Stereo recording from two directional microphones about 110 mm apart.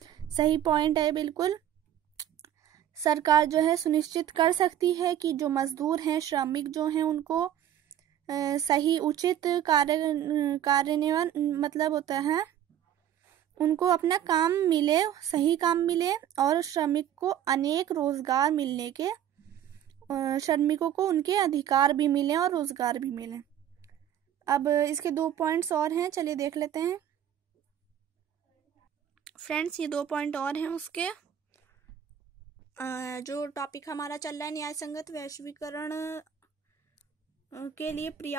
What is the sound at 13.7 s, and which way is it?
Speech, 35° right (ahead or behind).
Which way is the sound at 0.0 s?
40° right (ahead or behind).